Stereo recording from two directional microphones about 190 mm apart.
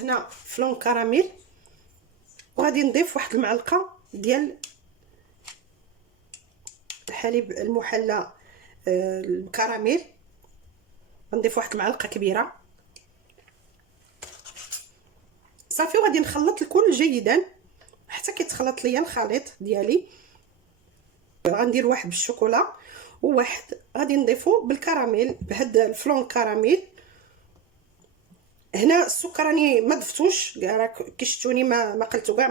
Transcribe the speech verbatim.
هنا فلون كراميل، وغادي نضيف واحد المعلقه ديال الحليب المحلى الكراميل، غنضيف واحد المعلقه كبيره صافي. وغادي نخلط الكل جيدا حتى كيتخلط ليا الخليط ديالي. غندير واحد بالشوكولا وواحد غادي نضيفو بالكراميل بهاد الفلون كراميل. هنا السكر راني ما ضفتوش كاع، راك كي شفتوني ما ما قلتو كاع.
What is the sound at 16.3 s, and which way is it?
A woman's voice, 50° right (ahead or behind).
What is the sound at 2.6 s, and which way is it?
Speech, 50° right (ahead or behind).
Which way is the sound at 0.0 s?
50° right (ahead or behind).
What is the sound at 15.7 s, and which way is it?
Speech, 50° right (ahead or behind).